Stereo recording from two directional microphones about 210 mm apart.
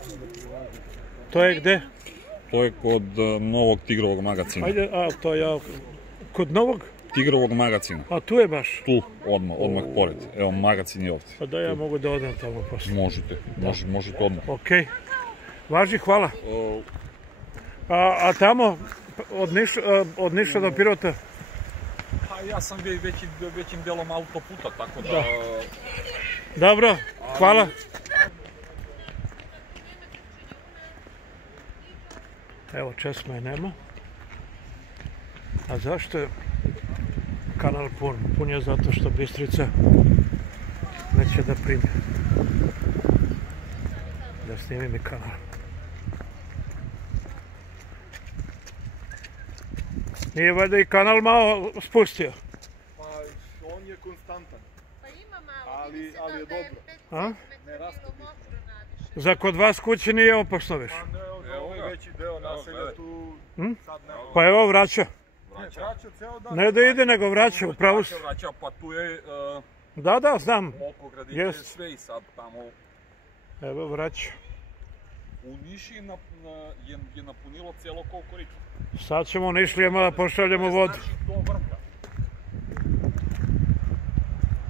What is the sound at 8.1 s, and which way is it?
Speech, 5° left (ahead or behind).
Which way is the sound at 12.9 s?
55° left (ahead or behind).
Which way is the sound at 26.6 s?
20° left (ahead or behind).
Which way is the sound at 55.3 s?
55° left (ahead or behind).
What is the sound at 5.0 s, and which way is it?
Speech, centre (ahead or behind).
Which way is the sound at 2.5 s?
50° left (ahead or behind).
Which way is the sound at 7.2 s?
45° left (ahead or behind).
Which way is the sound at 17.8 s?
10° left (ahead or behind).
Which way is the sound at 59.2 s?
15° left (ahead or behind).